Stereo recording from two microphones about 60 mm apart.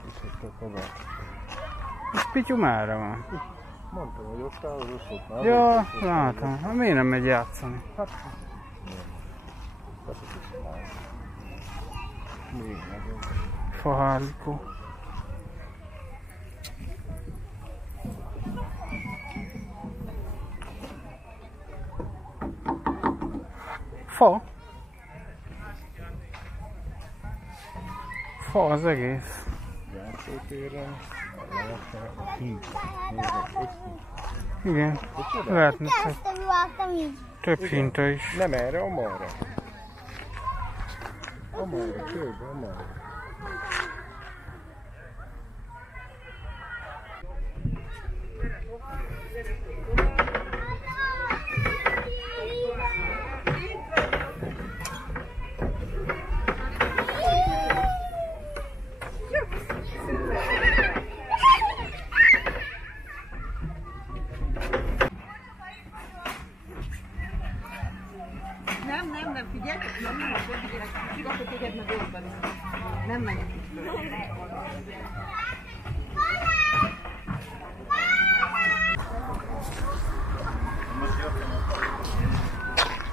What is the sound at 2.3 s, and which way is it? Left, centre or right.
Speech, right.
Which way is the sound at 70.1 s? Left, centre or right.
Centre.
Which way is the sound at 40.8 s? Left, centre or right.
Centre.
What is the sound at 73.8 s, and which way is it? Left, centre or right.
Speech, left.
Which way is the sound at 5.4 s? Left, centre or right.
Right.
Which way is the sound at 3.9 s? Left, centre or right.
Centre.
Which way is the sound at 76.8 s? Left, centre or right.
Left.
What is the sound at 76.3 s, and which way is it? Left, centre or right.
Children playing, left.